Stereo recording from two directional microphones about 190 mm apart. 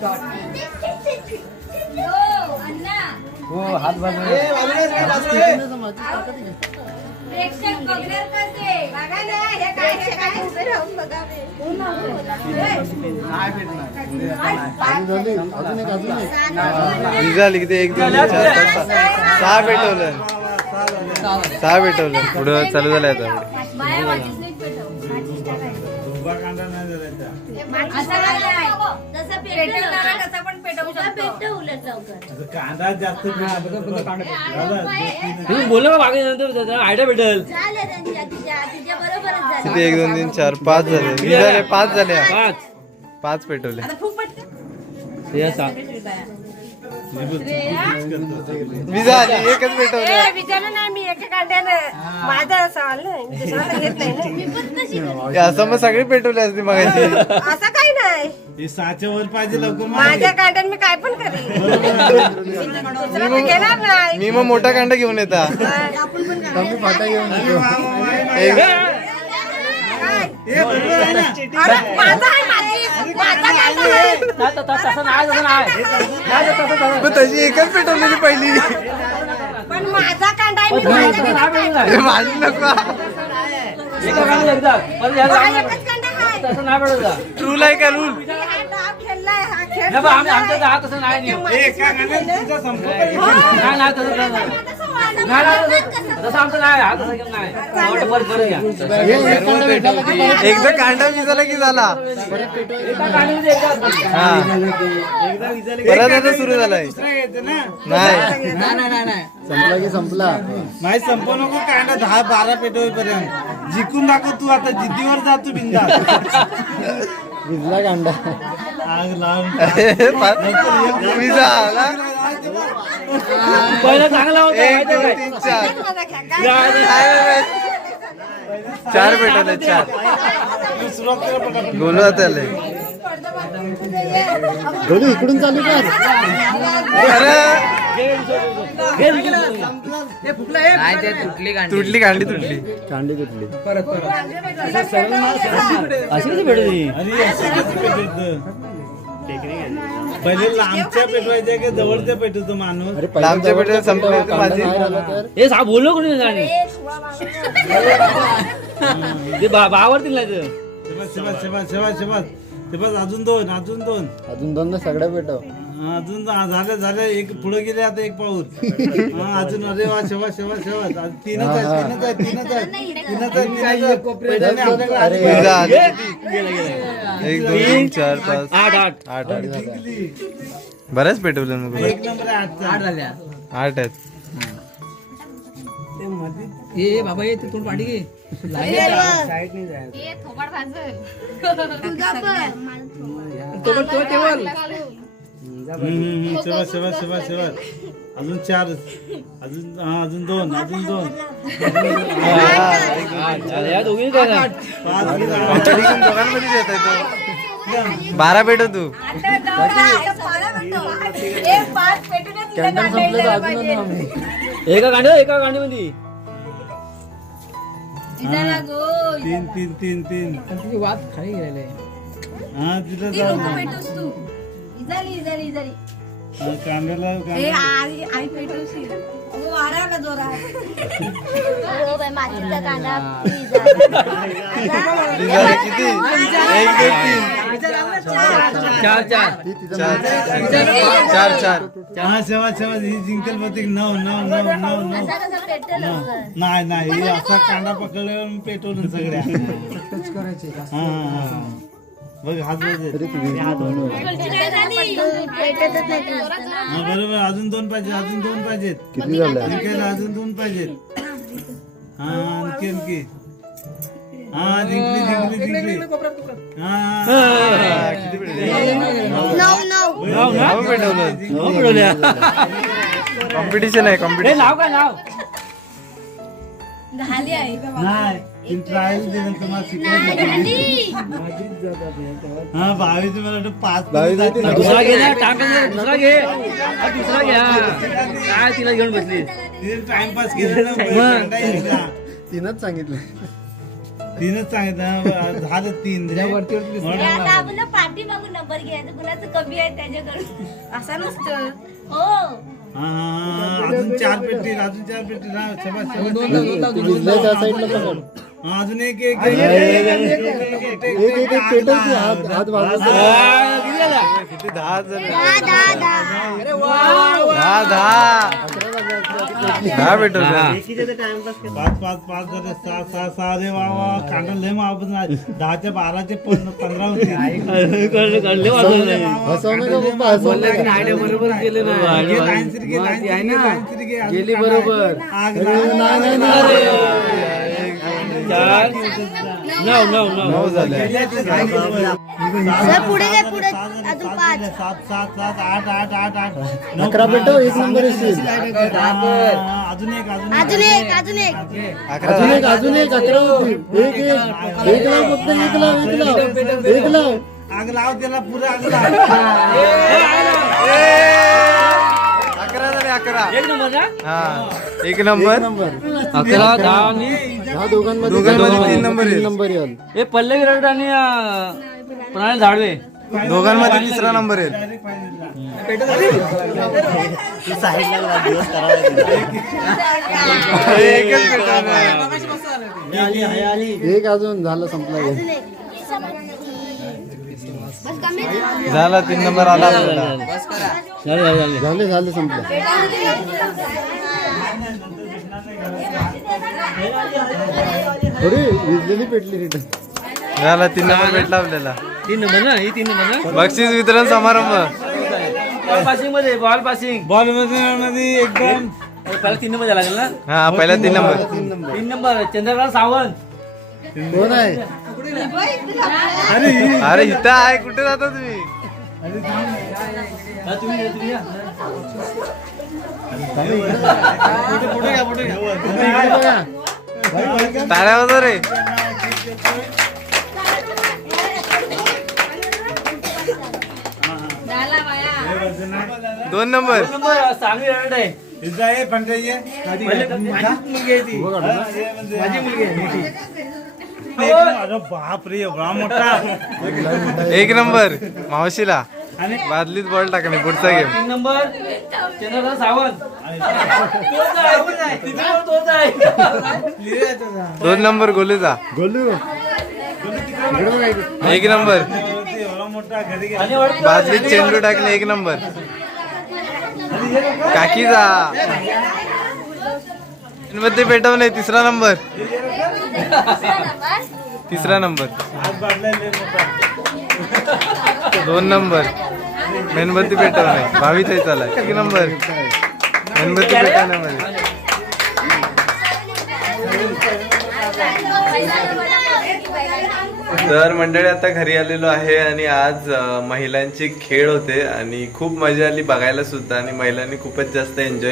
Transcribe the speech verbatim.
हो हात बाजू प्रेक्षक बघणार कसे बघा ना हे काय हे काय उभे राहून बघावे नाही भेटणार अजून एक अजून एक निघाली किती एक दोन चार पाच सहा भेटवलं सहा भेटवलं पुढे चालू झालं आता माया वाटीच नाही भेटव उभा कांदा नाही द्यायचा असा नाही जसा पेटवणार कसा पण पेटवू शकतो पेटवलं लवकर कांदा जास्त तुम्ही बोलले ना मागे नंतर आयडिया भेटल झाले त्यांच्या तिच्या तिच्या बरोबरच झाले किती एक दोन तीन चार पाच झाले झाले पाच झाले पाच पाच पेटवले आता खूप पटते हे सात विजाली एकच पेटवले ए विचारलं नाही मी एका कांद्याने माझा सवाल नाही मी दुसरा घेत नाही मी पण तशी या असं सगळे पेटवले असते मगाशी असं काही नाही हे साच्या वर पाहिजे लवकर माझ्या कांद्याने मी काय पण करेन दुसरा घेणार नाही मी मग मोठा कांदा घेऊन येता आपण पण कमी फाटा घेऊन येतो ए माझा आहे तशी एकच पेटवलेली पहिली पण माझा कांदा माझी नको रूल आहे का रूल आमच्या हा तसं नाही एकदा कांदा विजला की झाला परत आता सुरू झालाय नाही संपला की संपला नाही संपू नको कांदा दहा बारा पेटवेपर्यंत जिंकून दाखव तू आता जिद्दीवर जा तू बिंदा विजला कांदा आग लावून पहिला चांगला होता चार पेटवले चार गोलू आता गोलू इकडून चालू कर तुटली कांडी तुटली कांडी तुटली परत परत अशी कशी भेटली पहिले लांबच्या पेटवायच्या की जवळच्या पेटवतो माणूस लांबच्या पेटवायला संपलं माझी हे सा बोललो कोणी जाणे ते बावरतील नाही तर Sheba Sheba Sheba Sheba Sheba अजून दोन अजून दोन अजून दोन ना सगळ्या पेटव अजून झाले झाले एक पुढे गेले आता एक पाऊस अजून अरे वा शेवा शेवा शेवा तीनच आहे तीनच आहे तीनच आहे तीनच आहे एक दोन तीन चार पाच आठ आठ आठ आठ बऱ्याच पेटवलं मग एक नंबर आठ झाल्या आठ आहेत ए बाबा ये तिथून पाठी घे साईड नाही जायचं ए थोबाड भाजल तुझा पण थोबाड तो टेबल हम्म सेवा सेवा सेवा सेवा अजून चार अजून हा अजून दोन अजून दोन या दोघी करा पाच दोघांमध्ये येत आहे तो बारा पेटव तू एका गांडी एका गांडी मध्ये तीन तीन तीन तीन वाद खाली गेलेले हा तिथं जाऊ तू इजाली इजाली इजाली कांद्याला ए आई आई पेटवशी ओ वाराला जोरा ओ बाई मातीचा कांदा इजाली किती एक दोन तीन चार चार चार चार चार चार सेवा सेवा ही जिंकल प्रतीक नऊ नऊ नऊ नऊ नऊ नाही नाही असा कांदा पकडल्यावर पेटवून सगळ्या टच करायचे हा हा बघ हात बरोबर. अजून दोन पाहिजे, अजून दोन पाहिजेत. किती झाले? अजून दोन पाहिजेत. हा आणखी आणखी. हा जिंकली जिंकली जिंकली. हा किती कॉम्पिटिशन आहे. कॉम्पिटिशन नाव काय नाव झाली आहे नाही ट्रायल दिलं तुम्हाला शिकवलं. हा बावीस मला वाटतं पाच बावीस दुसरा घे ना. दुसरा घे दुसरा घ्या. काय तिला घेऊन बसली? तिने टाइमपास केला ना. तीनच सांगितलं तीनच सांगितलं झालं तीन. पाठी मागून नंबर घ्यायचं कुणाचं कमी आहे त्याच्याकडून असं नसतं. हो हा अजून चार पेटी अजून चार पेटी हा अजून एक एक किती दहा दहा दहा दहा भेटत पाच पाच पाच झाले सहा सहा सहा रे वा वा कांदा लय महाग. दहाच्या बाराचे पंधरा होते. बरोबर गेले गेली बरोबर. नऊ नऊ नऊ झाले. पुढे पुढे सात सात सात आठ आठ आठ आठ अकरा भेटो. एक नंबर अजून एक अजून अजून एक अजून एक अजून एक अजून एक अकरा होती. एक एक एक लाव फक्त एक लाव एक लाव एक लाव आग लाव त्याला पुरा आग लाव. अकरा झाले अकरा. एक नंबर ना. हा एक नंबर अकरा दहा आणि दहा दोघांमध्ये तीन नंबर नंबर येईल. हे पल्ले विराट आणि प्रणाली झाडवे दोघांमध्ये तिसरा नंबर येईल. एक अजून झालं संपला झाला. तीन नंबर आला. झाले झाले संपलं. अरे विजलेली पेटली रिटर्न झाला. तीन नंबर भेटला आपल्याला. तीन नंबर ना. ही तीन नंबर ना. बक्षीस वितरण समारंभ पासिंग मध्ये बॉल पासिंग बॉल मध्ये एकदम पहिला तीन नंबर लागेल ना. हा पहिला तीन नंबर तीन नंबर चंद्रकांत सावंत कोण आहे? अरे अरे इथं आहे. कुठे जाता तुम्ही? टाळ्या वाजव रे. दोन नंबर चांगली रड आहे. बाप रे एवढा मोठा. एक नंबर मावशीला बादलीत बॉल टाकणे. पुढचा गेम तीन नंबर चंद्रकांत सावंत. दोन नंबर गोलूचा गोलू. एक नंबर बादलीत चेंडू टाकणे. एक नंबर काकीचा मध्ये पेटवणे. तिसरा नंबर तिसरा नंबर दोन नंबर मेणबत्ती पेटवणे. बावीस आहे चला. एक नंबर मेणबत्ती पेटवण्यामध्ये. तर मंडळी आता घरी आलेलो आहे आणि आज महिलांचे खेळ होते आणि खूप मजा आली बघायला सुद्धा आणि महिलांनी खूपच जास्त एन्जॉय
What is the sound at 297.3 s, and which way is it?
A woman's voice, 30° left (ahead or behind).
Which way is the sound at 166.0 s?
60° left (ahead or behind).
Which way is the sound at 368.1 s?
10° right (ahead or behind).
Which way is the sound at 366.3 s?
25° right (ahead or behind).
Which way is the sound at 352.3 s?
30° right (ahead or behind).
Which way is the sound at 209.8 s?
15° left (ahead or behind).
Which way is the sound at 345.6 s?
50° left (ahead or behind).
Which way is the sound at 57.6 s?
5° left (ahead or behind).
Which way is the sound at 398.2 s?
30° right (ahead or behind).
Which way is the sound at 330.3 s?
50° right (ahead or behind).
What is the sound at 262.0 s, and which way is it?
A man's voice, 60° left (ahead or behind).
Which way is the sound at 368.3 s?
25° right (ahead or behind).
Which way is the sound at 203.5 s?
35° right (ahead or behind).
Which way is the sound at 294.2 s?
50° left (ahead or behind).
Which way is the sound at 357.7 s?
50° left (ahead or behind).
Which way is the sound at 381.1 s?
55° left (ahead or behind).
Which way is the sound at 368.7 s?
10° right (ahead or behind).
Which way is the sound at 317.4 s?
5° right (ahead or behind).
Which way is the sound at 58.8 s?
50° left (ahead or behind).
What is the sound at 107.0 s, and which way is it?
Speech, 55° left (ahead or behind).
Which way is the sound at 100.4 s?
10° right (ahead or behind).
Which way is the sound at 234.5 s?
10° right (ahead or behind).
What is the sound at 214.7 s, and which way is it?
Speech, 35° right (ahead or behind).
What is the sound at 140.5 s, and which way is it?
Speech, 55° left (ahead or behind).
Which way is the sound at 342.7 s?
45° left (ahead or behind).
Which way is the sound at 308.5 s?
55° left (ahead or behind).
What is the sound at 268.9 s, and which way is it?
Speech, 55° left (ahead or behind).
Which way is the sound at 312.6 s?
45° right (ahead or behind).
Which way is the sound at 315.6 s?
45° left (ahead or behind).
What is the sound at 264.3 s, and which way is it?
A man's voice, 60° left (ahead or behind).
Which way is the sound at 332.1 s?
50° left (ahead or behind).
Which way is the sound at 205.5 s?
55° right (ahead or behind).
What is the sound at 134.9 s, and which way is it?
Speech, 40° right (ahead or behind).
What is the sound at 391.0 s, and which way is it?
Speech, 40° right (ahead or behind).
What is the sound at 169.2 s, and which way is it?
Speech, 55° left (ahead or behind).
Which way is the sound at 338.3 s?
40° right (ahead or behind).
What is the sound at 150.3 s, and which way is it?
Speech, 60° left (ahead or behind).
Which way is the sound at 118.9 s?
50° left (ahead or behind).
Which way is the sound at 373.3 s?
15° right (ahead or behind).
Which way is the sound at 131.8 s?
10° right (ahead or behind).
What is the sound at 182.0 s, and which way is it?
Speech, 55° left (ahead or behind).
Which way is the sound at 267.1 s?
45° right (ahead or behind).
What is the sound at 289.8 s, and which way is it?
Speech, 55° left (ahead or behind).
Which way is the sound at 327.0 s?
40° right (ahead or behind).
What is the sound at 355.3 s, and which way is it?
Speech, 30° right (ahead or behind).